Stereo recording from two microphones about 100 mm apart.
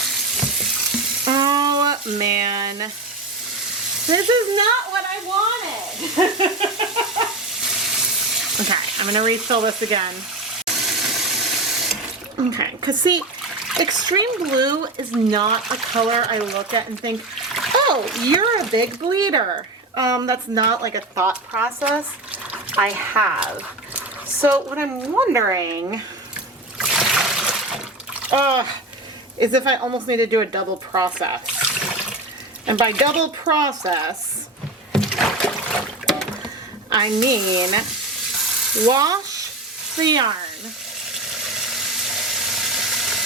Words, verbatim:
Oh, man. This is not what I wanted. Okay, I'm going to refill this again. Okay, because see, extreme blue is not a color I look at and think, oh, you're a big bleeder. Um, that's not like a thought process I have. So what I'm wondering uh, is if I almost need to do a double process. And by double process, I mean wash the yarn.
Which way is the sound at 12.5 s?
45° right (ahead or behind).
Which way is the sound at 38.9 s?
40° right (ahead or behind).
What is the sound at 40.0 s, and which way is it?
Speech, 45° right (ahead or behind).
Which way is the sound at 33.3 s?
40° right (ahead or behind).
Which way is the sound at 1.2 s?
45° right (ahead or behind).